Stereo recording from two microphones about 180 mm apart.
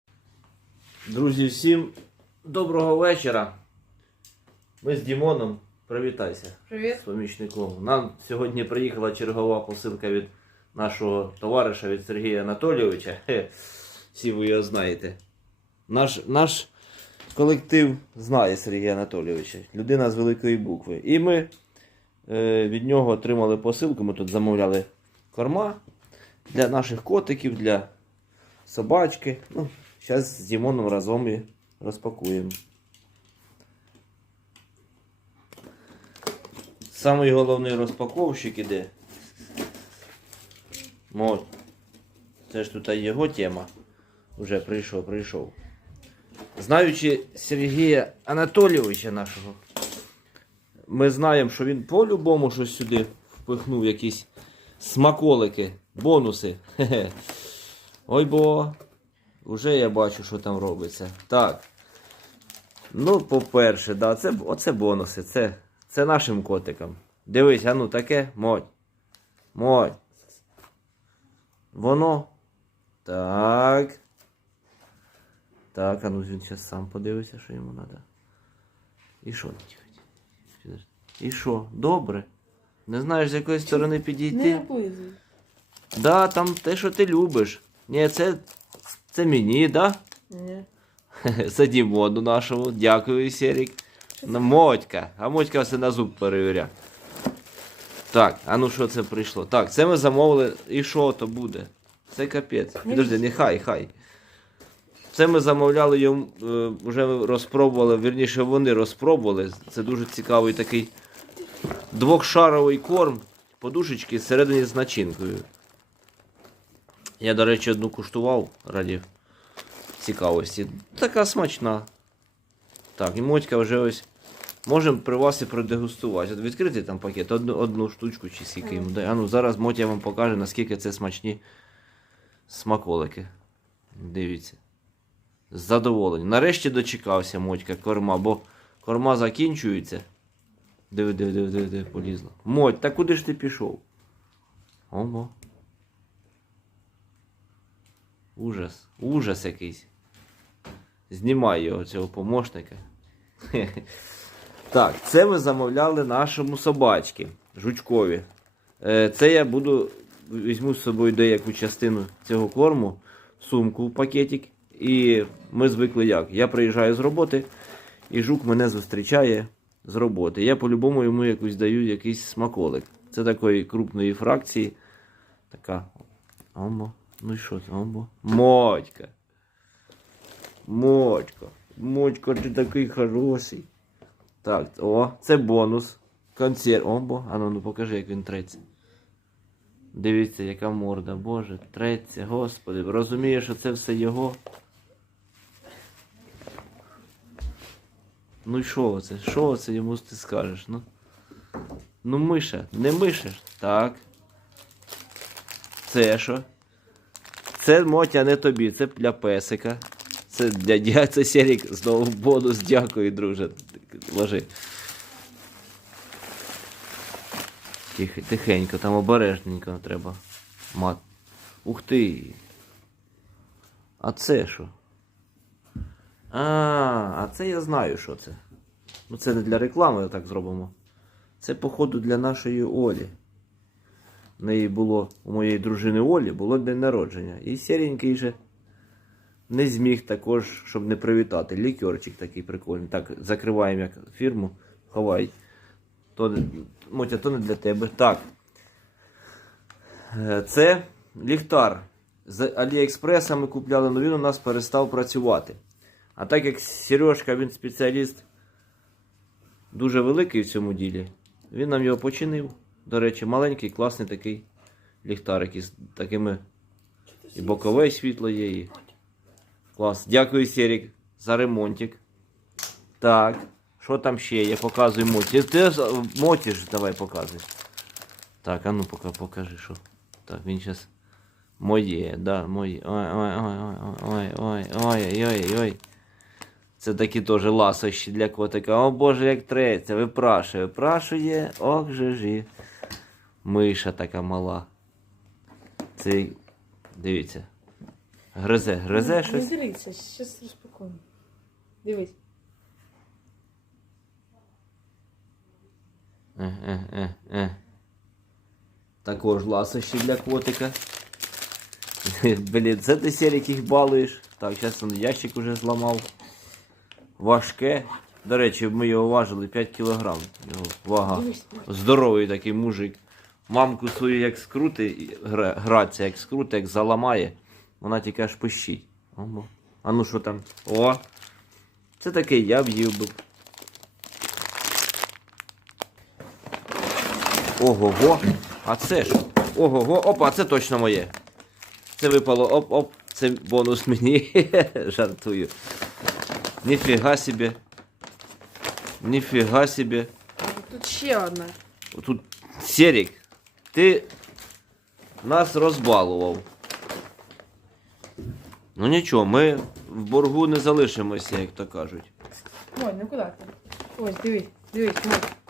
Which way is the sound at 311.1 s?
15° left (ahead or behind).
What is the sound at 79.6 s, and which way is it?
Whispering, 5° left (ahead or behind).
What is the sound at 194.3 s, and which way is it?
Speech, centre (ahead or behind).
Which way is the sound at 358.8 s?
Centre (ahead or behind).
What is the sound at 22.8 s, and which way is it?
Speech, 10° left (ahead or behind).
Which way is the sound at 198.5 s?
5° right (ahead or behind).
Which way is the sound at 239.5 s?
10° left (ahead or behind).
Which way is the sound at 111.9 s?
Centre (ahead or behind).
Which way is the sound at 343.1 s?
20° left (ahead or behind).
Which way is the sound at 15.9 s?
35° left (ahead or behind).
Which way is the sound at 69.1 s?
15° left (ahead or behind).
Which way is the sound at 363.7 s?
15° left (ahead or behind).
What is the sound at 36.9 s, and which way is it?
Speech, centre (ahead or behind).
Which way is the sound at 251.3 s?
15° left (ahead or behind).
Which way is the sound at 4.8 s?
Centre (ahead or behind).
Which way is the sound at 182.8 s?
10° left (ahead or behind).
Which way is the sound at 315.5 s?
25° left (ahead or behind).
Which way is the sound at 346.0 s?
20° left (ahead or behind).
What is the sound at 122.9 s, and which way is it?
Speech, centre (ahead or behind).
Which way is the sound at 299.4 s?
30° left (ahead or behind).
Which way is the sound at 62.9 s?
20° left (ahead or behind).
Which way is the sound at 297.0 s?
5° left (ahead or behind).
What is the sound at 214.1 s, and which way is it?
Speech, centre (ahead or behind).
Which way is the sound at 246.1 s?
10° left (ahead or behind).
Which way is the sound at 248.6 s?
15° left (ahead or behind).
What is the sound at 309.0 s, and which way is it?
Speech, 20° left (ahead or behind).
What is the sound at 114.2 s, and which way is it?
Speech, centre (ahead or behind).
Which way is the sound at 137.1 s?
Centre (ahead or behind).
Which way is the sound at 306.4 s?
5° left (ahead or behind).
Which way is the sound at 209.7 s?
15° left (ahead or behind).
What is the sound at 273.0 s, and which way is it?
A man's voice, 10° left (ahead or behind).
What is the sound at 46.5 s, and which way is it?
Speech, centre (ahead or behind).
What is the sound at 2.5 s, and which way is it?
Speech, 10° left (ahead or behind).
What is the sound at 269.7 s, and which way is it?
A man's voice, 10° left (ahead or behind).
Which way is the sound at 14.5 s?
65° left (ahead or behind).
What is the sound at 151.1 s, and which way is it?
Speech, centre (ahead or behind).